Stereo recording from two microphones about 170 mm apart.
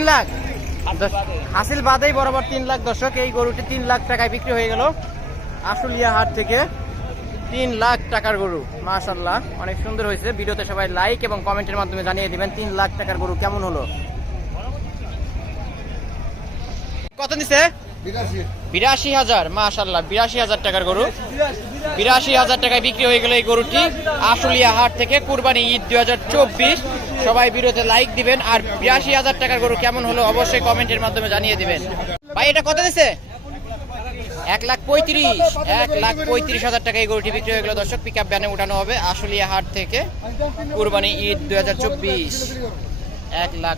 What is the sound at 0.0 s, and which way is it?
Speech, 5° left (ahead or behind).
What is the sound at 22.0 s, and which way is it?
A man's voice, centre (ahead or behind).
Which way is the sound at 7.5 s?
Centre (ahead or behind).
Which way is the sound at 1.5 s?
15° left (ahead or behind).